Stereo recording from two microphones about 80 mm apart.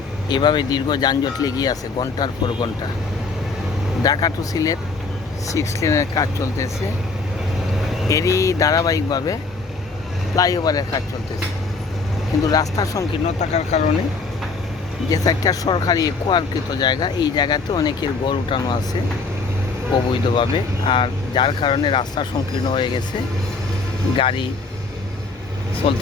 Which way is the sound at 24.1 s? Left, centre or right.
Left.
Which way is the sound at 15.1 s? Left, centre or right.
Left.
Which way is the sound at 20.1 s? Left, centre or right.
Left.